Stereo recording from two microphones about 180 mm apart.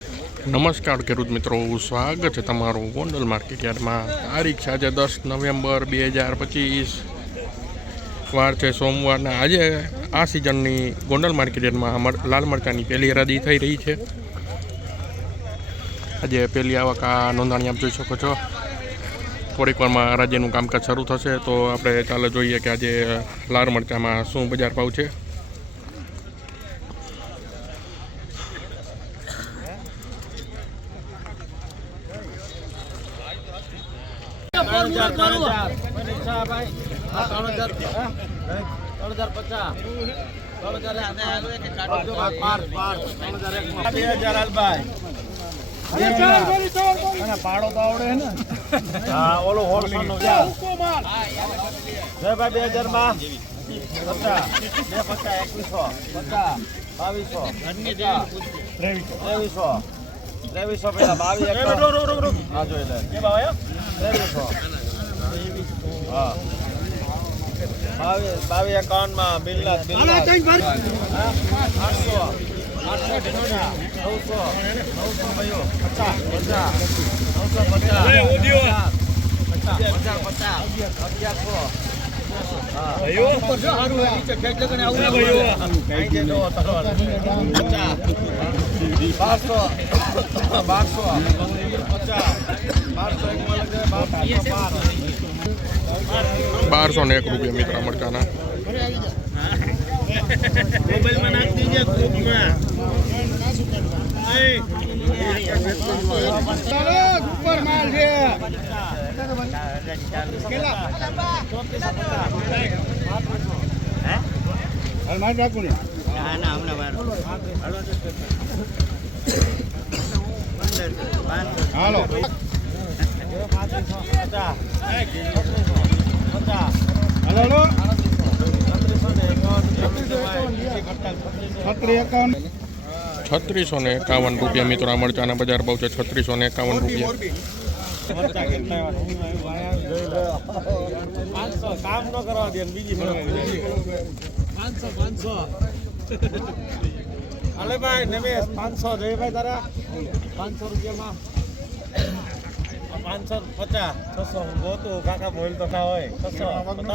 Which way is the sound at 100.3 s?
90° right.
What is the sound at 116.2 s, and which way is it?
Speech, 30° right (ahead or behind).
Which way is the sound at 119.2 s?
55° right (ahead or behind).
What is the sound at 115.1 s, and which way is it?
Speech, 50° right (ahead or behind).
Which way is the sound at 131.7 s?
45° right (ahead or behind).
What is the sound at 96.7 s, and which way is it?
Speech, 10° right (ahead or behind).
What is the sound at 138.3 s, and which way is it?
Speech, 40° right (ahead or behind).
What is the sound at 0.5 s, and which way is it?
Speech, 10° right (ahead or behind).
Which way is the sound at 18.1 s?
20° left (ahead or behind).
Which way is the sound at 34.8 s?
25° right (ahead or behind).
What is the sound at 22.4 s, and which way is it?
Speech, 10° right (ahead or behind).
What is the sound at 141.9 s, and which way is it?
Speech, 20° right (ahead or behind).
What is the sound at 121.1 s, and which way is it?
Speech, 30° left (ahead or behind).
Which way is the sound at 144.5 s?
60° right (ahead or behind).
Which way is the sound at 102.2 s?
70° right (ahead or behind).